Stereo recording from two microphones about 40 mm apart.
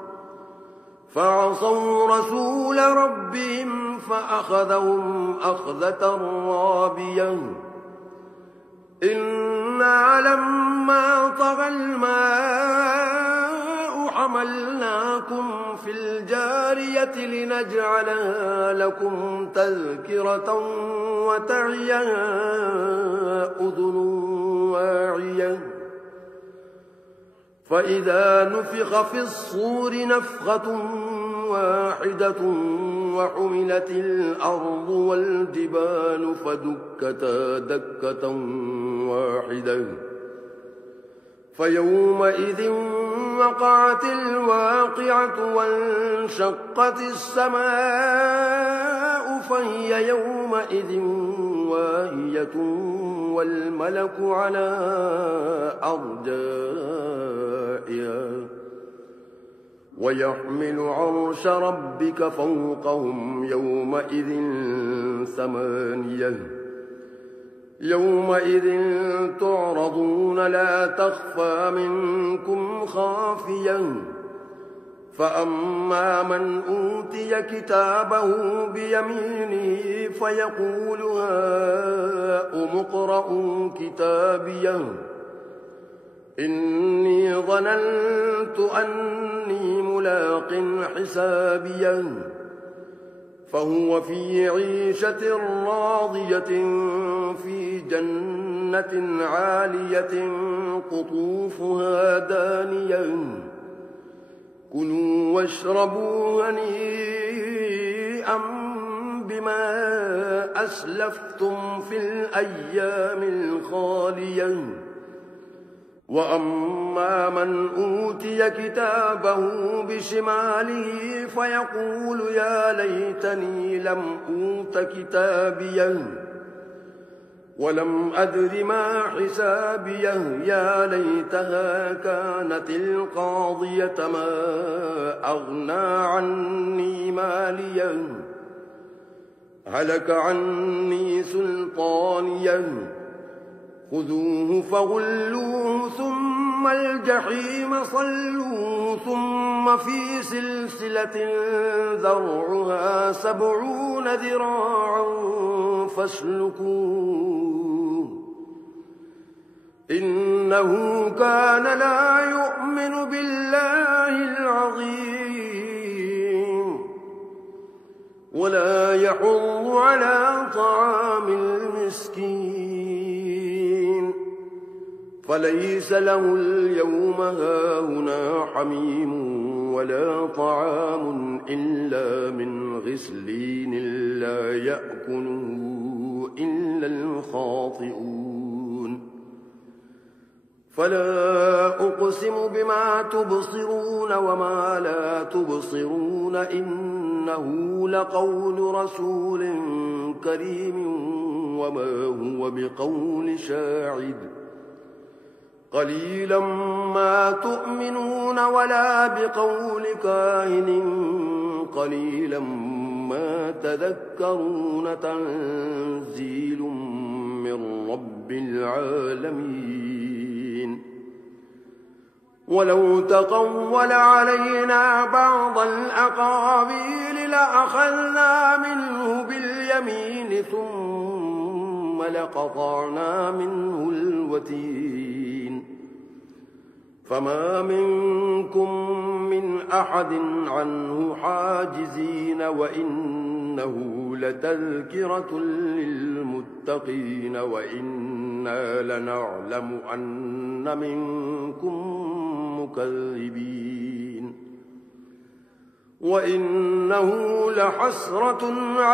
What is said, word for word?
فعصوا رسول ربهم فأخذهم أخذة رابية إنا لما طغى الماء حملناكم في الجارية لنجعلها لكم تذكرة وتعيها أذن واعية فإذا نفخ في الصور نفخة واحدة وحملت الأرض والجبال فدكتا دكة واحدة فيومئذ وقعت الواقعة وانشقت السماء فهي يومئذ واهية والملك على أرجائها ويحمل عرش ربك فوقهم يومئذ ثمانية يومئذ تعرضون لا تخفى منكم خافية فأما من أوتي كتابه بيمينه فيقول هاؤم اقرءوا كتابيه إني ظننت أني ملاق حسابيه فهو في عيشة راضية في جنة عالية قطوفها دانية كلوا واشربوا هنيئا بما أسلفتم في الأيام الخالية وأما من أوتي كتابه بشماله فيقول يا ليتني لم أوت كتابيه ولم أدر ما حسابيه يا ليتها كانت القاضية ما أغنى عني ماليه هلك عني سلطانيه خذوه فغلوه ثم الجحيم صلوه ثم في سلسلة ذرعها سبعون ذراعا فاسلكوه إنه كان لا يؤمن بالله العظيم ولا يحض على طعام المسكين فليس له اليوم هاهنا حميم ولا طعام إلا من غسلين لا يأكله إلا الخاطئون فلا أقسم بما تبصرون وما لا تبصرون إنه لقول رسول كريم وما هو بقول شاعر قليلا ما تؤمنون ولا بقول كاهن قليلا ما تذكرون تنزيل من رب العالمين ولو تقول علينا بعض الأقاويل لأخذنا منه باليمين ثم لقطعنا منه الوتين فما منكم من أحد عنه حاجزين وإنه لتذكرة للمتقين وإنا لنعلم أن منكم مكذبين وإنه لحسرة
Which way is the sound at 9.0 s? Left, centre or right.
Right.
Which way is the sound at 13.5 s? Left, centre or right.
Right.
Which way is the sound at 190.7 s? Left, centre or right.
Right.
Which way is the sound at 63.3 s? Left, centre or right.
Centre.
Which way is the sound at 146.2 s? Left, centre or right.
Right.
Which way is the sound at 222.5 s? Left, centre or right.
Right.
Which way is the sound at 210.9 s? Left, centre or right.
Right.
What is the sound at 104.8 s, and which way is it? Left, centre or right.
Mantra, right.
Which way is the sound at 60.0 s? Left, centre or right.
Right.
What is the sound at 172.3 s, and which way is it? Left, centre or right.
Music, right.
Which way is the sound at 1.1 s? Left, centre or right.
Right.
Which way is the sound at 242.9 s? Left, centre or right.
Right.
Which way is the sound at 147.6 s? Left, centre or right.
Right.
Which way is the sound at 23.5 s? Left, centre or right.
Right.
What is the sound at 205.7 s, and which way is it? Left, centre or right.
Mantra, right.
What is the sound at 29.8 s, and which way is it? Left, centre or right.
Mantra, right.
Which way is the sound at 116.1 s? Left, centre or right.
Right.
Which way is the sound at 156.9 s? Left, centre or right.
Right.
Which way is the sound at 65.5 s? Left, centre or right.
Right.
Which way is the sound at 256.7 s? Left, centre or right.
Right.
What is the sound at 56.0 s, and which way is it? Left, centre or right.
Mantra, right.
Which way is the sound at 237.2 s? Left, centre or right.
Right.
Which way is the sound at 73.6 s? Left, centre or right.
Right.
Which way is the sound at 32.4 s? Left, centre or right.
Right.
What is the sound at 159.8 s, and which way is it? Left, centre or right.
Mantra, right.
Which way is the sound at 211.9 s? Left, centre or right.
Right.